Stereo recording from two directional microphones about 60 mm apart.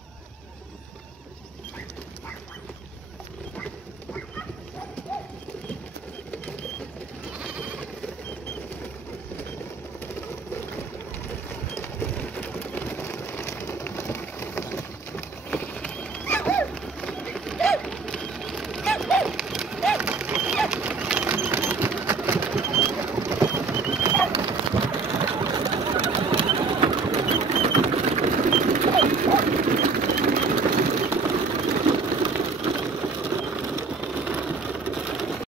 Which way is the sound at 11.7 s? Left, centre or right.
Left.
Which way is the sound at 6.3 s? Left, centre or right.
Left.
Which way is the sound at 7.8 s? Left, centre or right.
Left.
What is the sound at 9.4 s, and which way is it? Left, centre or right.
Boat, left.